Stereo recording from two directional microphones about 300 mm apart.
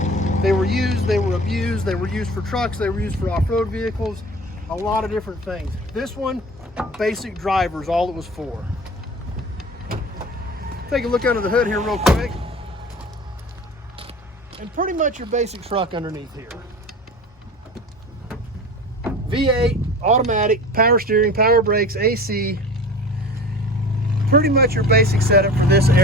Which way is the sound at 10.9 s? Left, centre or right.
Centre.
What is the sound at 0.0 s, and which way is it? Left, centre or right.
Boat, left.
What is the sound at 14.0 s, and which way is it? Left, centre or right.
Speech, centre.